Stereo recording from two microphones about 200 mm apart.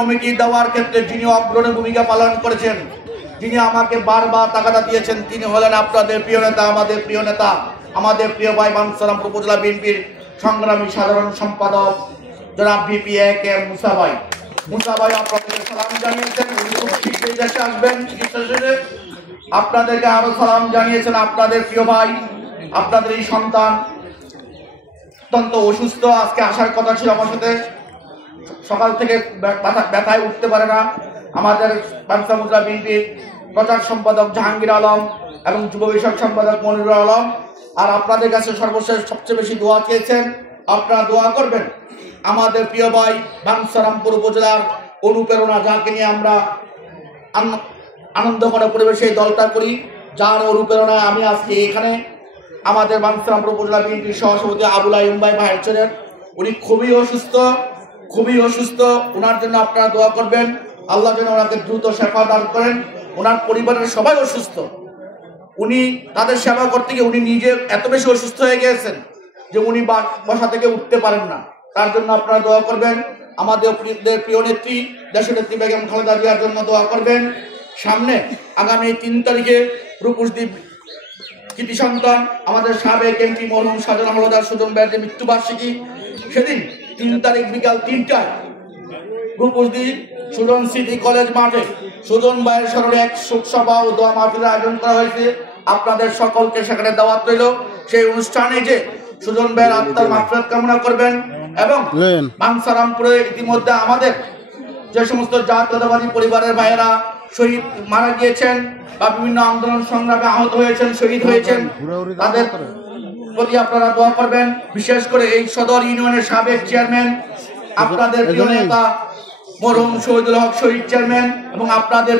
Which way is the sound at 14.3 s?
40° right (ahead or behind).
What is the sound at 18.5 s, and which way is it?
Speech, 45° left (ahead or behind).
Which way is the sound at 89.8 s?
40° left (ahead or behind).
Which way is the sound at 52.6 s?
Centre (ahead or behind).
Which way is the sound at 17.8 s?
5° right (ahead or behind).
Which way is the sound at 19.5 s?
5° right (ahead or behind).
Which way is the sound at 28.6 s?
5° right (ahead or behind).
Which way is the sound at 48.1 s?
5° right (ahead or behind).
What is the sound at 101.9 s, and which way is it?
A man's voice, 25° left (ahead or behind).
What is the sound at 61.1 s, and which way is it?
A man's voice, 30° right (ahead or behind).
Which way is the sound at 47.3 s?
20° right (ahead or behind).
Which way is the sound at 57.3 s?
60° right (ahead or behind).